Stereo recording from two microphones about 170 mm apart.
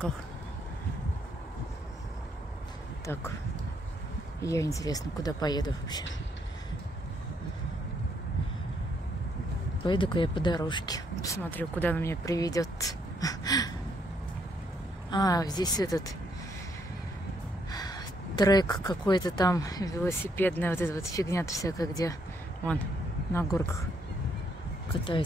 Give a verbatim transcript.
дорожках. Так, я интересно, куда поеду вообще. Поеду-ка я по дорожке. Посмотрю, куда она меня приведет. А, здесь этот трек какой-то там велосипедный, вот эта вот фигня-то всякая, где вон на горках катается.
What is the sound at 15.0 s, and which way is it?
Speech, 25° left (ahead or behind).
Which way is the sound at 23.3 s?
20° left (ahead or behind).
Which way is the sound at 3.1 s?
15° left (ahead or behind).